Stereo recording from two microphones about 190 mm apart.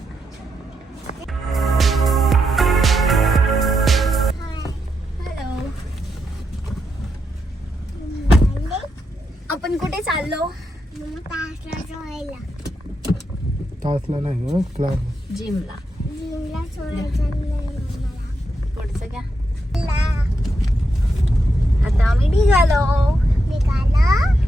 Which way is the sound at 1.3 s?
Centre (ahead or behind).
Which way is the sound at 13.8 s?
35° right (ahead or behind).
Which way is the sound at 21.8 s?
Centre (ahead or behind).